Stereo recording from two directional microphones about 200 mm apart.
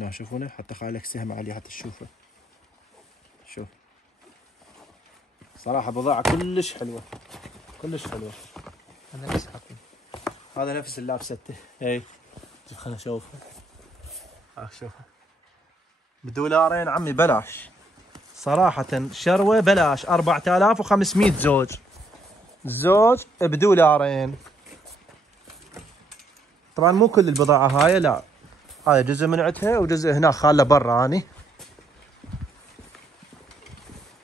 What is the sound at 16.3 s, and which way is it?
Speech, 5° left (ahead or behind).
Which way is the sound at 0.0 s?
50° left (ahead or behind).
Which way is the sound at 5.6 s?
40° left (ahead or behind).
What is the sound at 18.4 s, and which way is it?
Speech, 5° right (ahead or behind).